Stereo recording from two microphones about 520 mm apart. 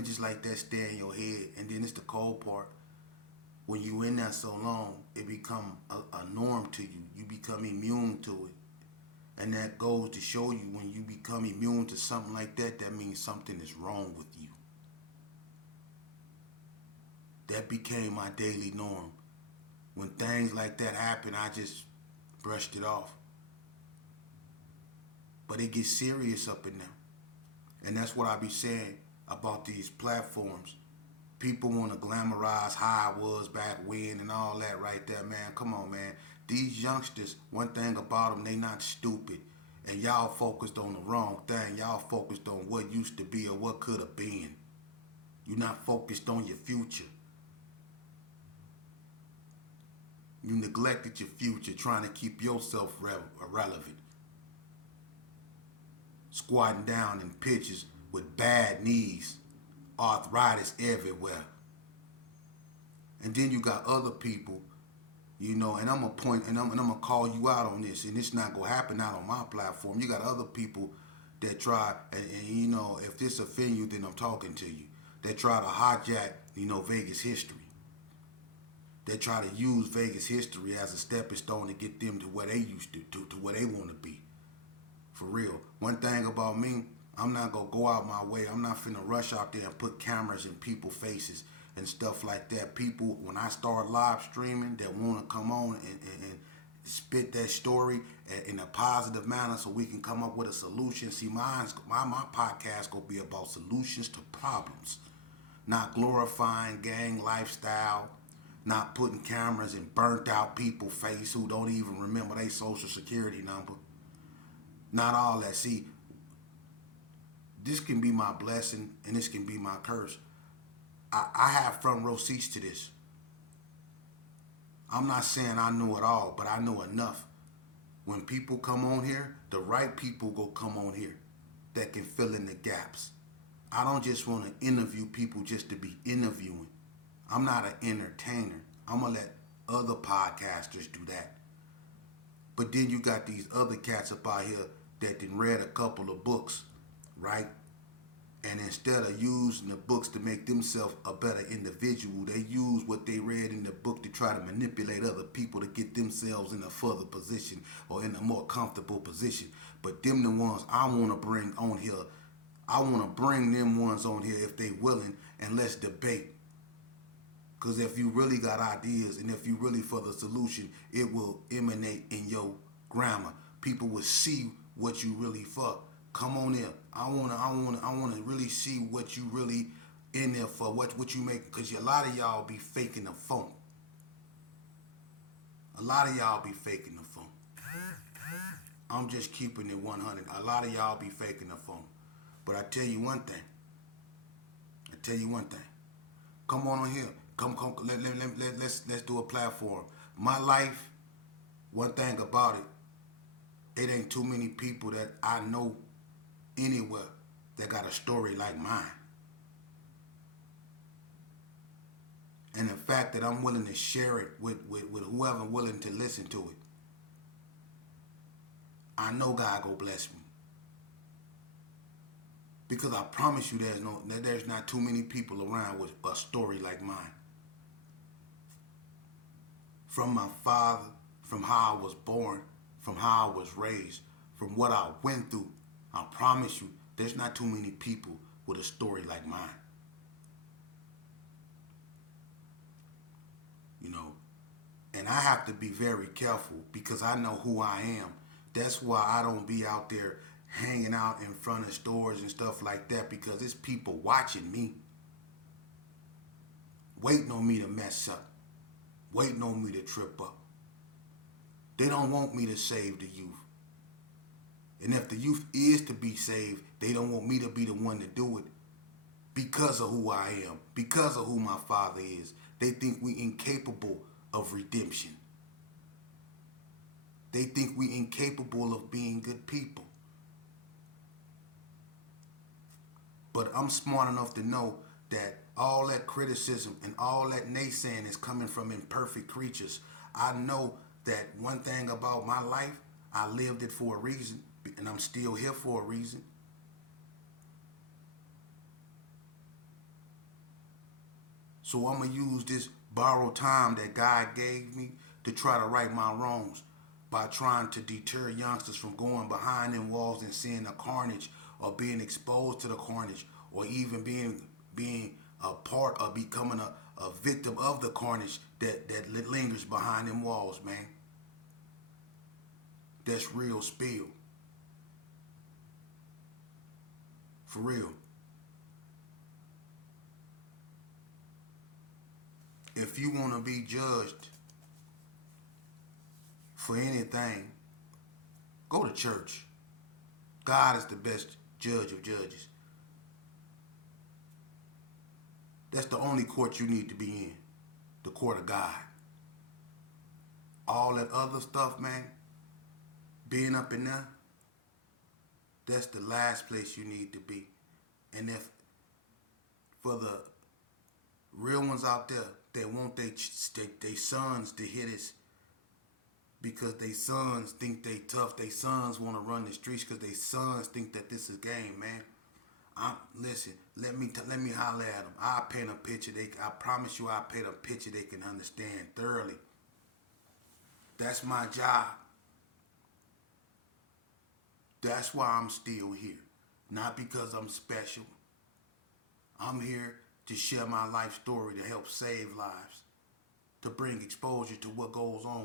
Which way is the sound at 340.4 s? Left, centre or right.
Right.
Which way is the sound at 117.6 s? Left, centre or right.
Right.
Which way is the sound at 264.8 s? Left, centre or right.
Right.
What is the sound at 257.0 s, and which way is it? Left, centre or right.
Speech, right.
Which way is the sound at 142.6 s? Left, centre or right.
Right.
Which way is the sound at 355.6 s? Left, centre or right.
Right.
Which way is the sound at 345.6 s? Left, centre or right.
Right.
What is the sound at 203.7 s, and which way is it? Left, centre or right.
A man's voice, right.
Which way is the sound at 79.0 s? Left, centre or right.
Right.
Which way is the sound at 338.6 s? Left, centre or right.
Right.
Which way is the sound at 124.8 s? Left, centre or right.
Right.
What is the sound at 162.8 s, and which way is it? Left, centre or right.
A man's voice, right.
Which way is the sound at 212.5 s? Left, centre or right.
Right.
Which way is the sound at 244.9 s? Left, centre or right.
Right.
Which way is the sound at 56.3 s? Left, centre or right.
Right.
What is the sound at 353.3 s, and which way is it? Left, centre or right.
Speech, right.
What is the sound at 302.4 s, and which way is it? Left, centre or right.
Speech, right.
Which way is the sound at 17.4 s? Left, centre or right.
Right.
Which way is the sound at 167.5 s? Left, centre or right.
Right.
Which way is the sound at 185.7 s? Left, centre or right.
Right.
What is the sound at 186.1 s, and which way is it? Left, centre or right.
Speech, right.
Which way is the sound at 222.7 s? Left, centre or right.
Right.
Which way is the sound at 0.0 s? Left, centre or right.
Right.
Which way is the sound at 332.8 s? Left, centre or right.
Right.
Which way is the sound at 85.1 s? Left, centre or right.
Right.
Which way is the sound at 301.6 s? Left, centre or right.
Right.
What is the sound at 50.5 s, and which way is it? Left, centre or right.
Speech, right.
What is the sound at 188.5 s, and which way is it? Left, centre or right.
A man's voice, right.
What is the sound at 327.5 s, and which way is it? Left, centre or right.
Speech, right.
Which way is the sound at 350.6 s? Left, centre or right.
Right.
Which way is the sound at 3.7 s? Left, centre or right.
Right.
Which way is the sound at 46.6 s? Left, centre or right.
Right.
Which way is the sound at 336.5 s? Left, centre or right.
Right.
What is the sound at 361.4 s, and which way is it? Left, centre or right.
Speech, right.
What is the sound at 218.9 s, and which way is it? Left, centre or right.
Speech, right.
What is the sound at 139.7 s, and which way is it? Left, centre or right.
Speech, right.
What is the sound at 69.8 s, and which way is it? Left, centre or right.
A man's voice, right.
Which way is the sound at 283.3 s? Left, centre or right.
Right.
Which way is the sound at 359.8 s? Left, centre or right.
Right.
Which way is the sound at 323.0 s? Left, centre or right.
Right.